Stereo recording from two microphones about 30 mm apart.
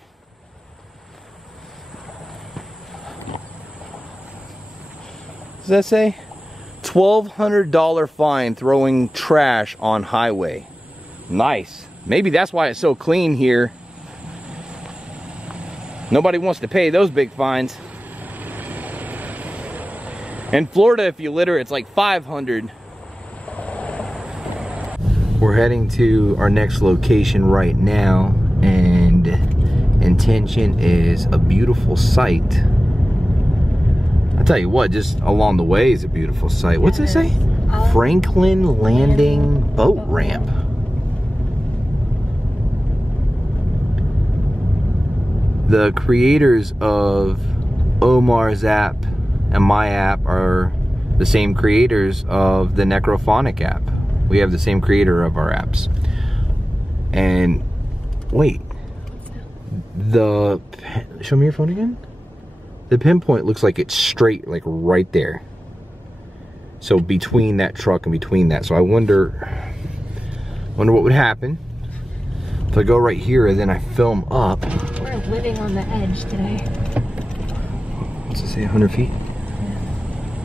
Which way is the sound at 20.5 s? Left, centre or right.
Centre.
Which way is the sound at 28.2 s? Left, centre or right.
Centre.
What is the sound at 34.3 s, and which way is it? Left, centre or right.
Speech, centre.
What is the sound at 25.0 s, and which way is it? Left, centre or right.
Speech, centre.